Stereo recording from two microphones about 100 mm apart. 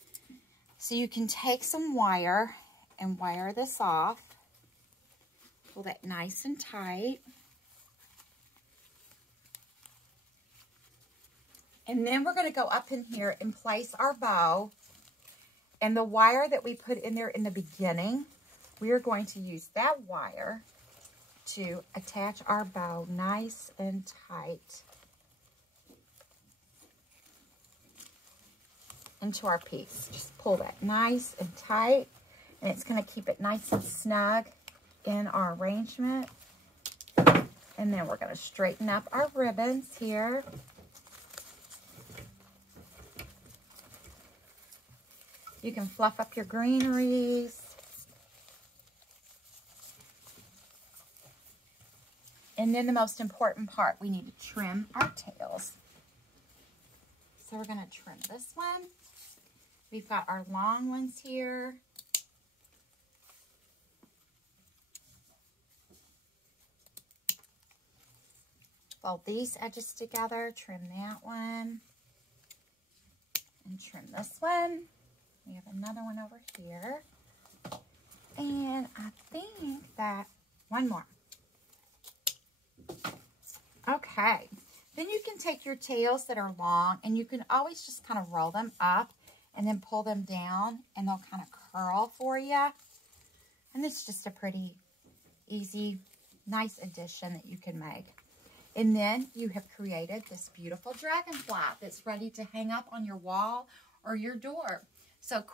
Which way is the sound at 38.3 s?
25° left (ahead or behind).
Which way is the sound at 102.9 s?
5° right (ahead or behind).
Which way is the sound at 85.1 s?
35° left (ahead or behind).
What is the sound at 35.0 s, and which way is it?
Speech, 30° left (ahead or behind).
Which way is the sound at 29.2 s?
40° left (ahead or behind).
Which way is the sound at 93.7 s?
25° left (ahead or behind).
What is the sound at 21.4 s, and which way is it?
Speech, 35° left (ahead or behind).